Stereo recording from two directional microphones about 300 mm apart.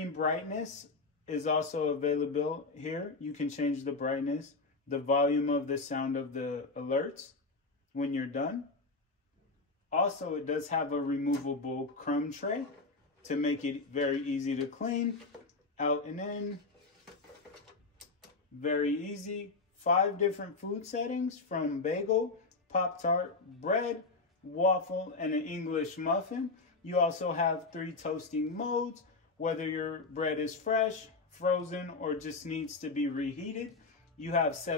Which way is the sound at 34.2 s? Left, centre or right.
Left.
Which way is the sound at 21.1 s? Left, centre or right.
Left.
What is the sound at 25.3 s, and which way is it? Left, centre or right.
Speech, left.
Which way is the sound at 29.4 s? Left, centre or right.
Left.